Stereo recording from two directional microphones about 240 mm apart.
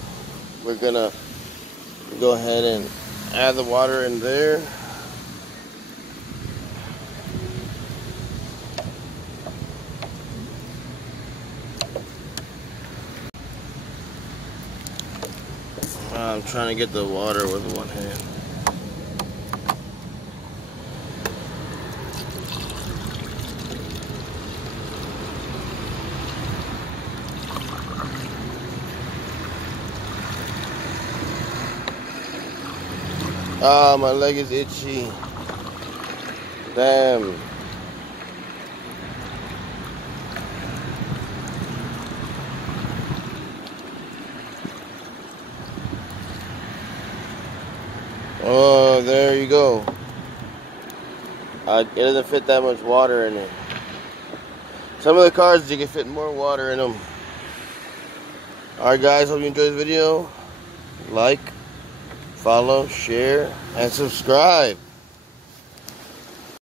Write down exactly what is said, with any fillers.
we're gonna go ahead and add the water in there. I'm trying to get the water with one hand. Ah, my leg is itchy. Damn. Oh, there you go. Uh, it doesn't fit that much water in it. Some of the cars, you can fit more water in them. Alright guys, hope you enjoyed the video. Like, follow, share, and subscribe.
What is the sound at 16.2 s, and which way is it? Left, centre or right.
Speech, centre.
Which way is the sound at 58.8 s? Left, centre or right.
Centre.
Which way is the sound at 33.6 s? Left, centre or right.
Centre.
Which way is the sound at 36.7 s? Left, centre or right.
Centre.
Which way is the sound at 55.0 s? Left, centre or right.
Centre.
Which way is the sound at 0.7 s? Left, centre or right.
Centre.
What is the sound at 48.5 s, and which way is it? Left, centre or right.
Speech, centre.